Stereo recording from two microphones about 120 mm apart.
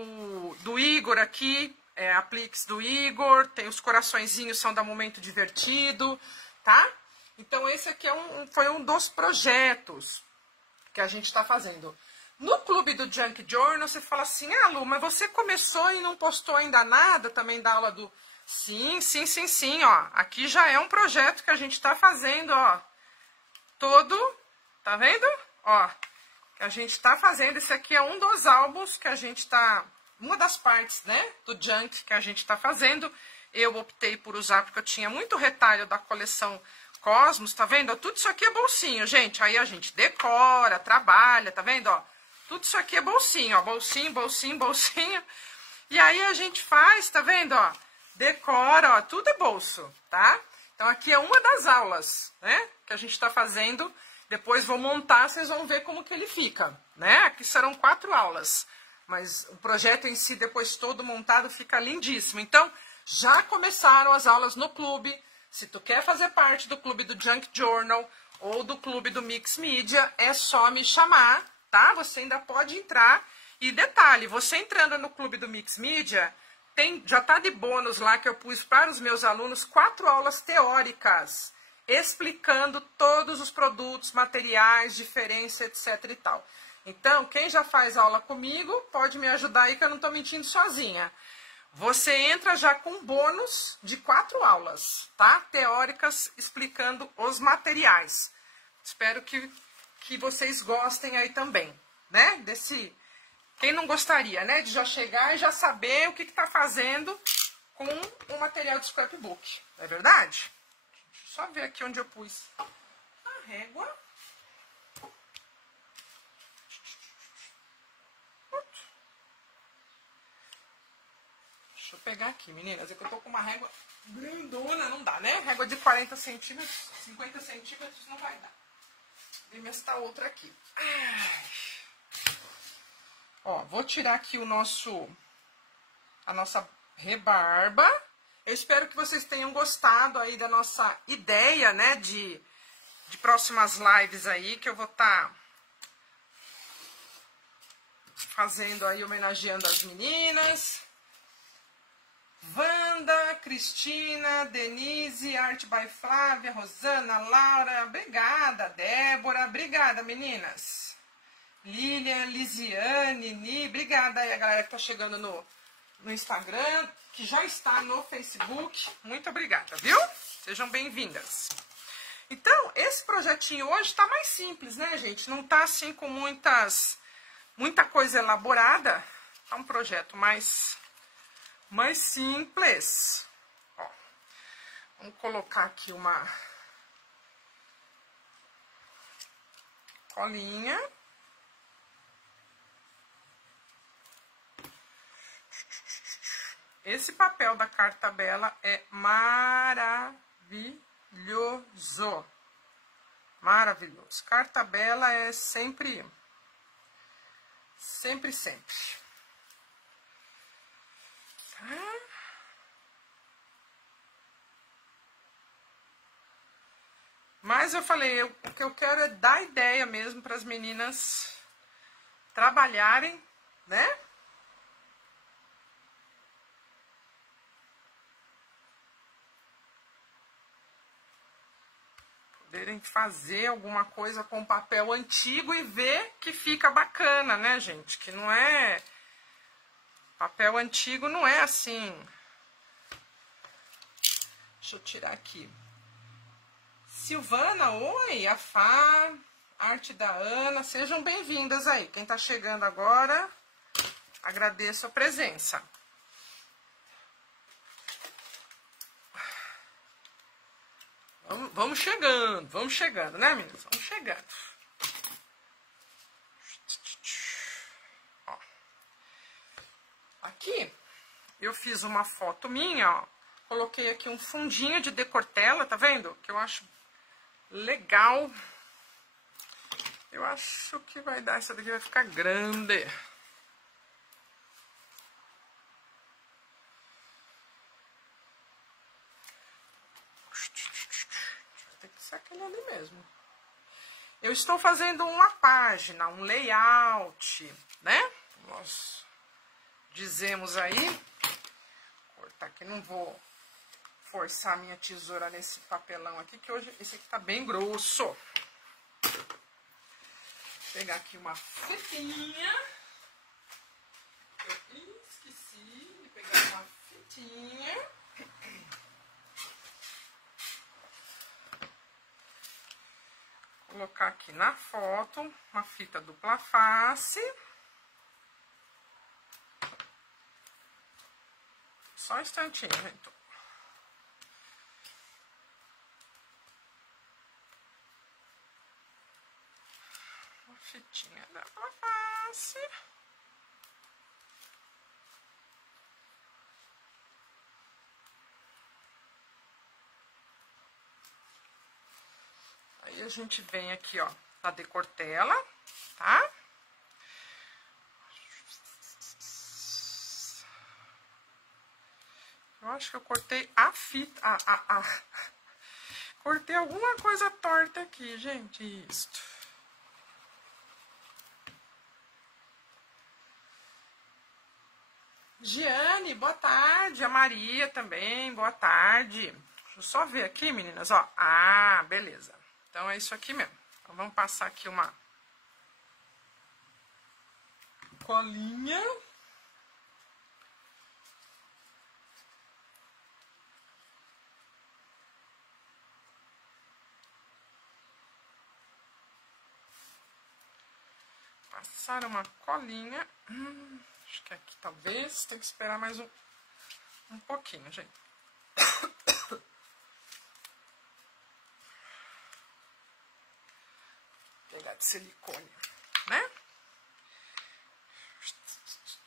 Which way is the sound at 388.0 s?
35° left (ahead or behind).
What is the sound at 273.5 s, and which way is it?
Speech, 40° left (ahead or behind).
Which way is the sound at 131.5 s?
Centre (ahead or behind).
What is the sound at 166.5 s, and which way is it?
Speech, 50° left (ahead or behind).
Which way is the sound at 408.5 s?
25° left (ahead or behind).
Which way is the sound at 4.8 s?
15° left (ahead or behind).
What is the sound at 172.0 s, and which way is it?
Speech, 15° left (ahead or behind).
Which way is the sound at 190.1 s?
25° right (ahead or behind).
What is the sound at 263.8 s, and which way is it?
Typewriter, 10° right (ahead or behind).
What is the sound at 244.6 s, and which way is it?
Speech, 60° left (ahead or behind).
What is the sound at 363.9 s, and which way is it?
Speech, 20° left (ahead or behind).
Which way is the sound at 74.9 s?
15° left (ahead or behind).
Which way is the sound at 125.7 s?
20° left (ahead or behind).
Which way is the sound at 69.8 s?
30° left (ahead or behind).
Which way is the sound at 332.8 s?
15° left (ahead or behind).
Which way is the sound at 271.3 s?
20° left (ahead or behind).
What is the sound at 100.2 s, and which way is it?
Speech, 20° right (ahead or behind).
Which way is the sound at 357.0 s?
Centre (ahead or behind).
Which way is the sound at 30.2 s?
40° left (ahead or behind).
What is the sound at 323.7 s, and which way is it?
Speech, 15° left (ahead or behind).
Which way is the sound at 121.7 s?
50° left (ahead or behind).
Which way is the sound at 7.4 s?
45° left (ahead or behind).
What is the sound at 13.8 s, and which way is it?
A woman's voice, 15° left (ahead or behind).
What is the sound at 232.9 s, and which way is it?
Speech, 20° left (ahead or behind).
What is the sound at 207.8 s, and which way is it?
Speech, 30° left (ahead or behind).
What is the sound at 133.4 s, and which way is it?
Speech, 55° left (ahead or behind).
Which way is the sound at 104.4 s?
20° right (ahead or behind).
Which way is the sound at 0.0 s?
5° right (ahead or behind).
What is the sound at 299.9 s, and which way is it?
A man's voice, 5° left (ahead or behind).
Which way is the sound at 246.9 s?
70° left (ahead or behind).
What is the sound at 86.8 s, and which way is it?
A woman's voice, 20° left (ahead or behind).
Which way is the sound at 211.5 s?
5° left (ahead or behind).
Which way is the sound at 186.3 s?
30° left (ahead or behind).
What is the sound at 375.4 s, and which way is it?
Speech, 40° left (ahead or behind).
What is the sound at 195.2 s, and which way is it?
Speech, 20° left (ahead or behind).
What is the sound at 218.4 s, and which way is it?
Speech, 30° left (ahead or behind).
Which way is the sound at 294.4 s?
15° left (ahead or behind).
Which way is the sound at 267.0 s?
Centre (ahead or behind).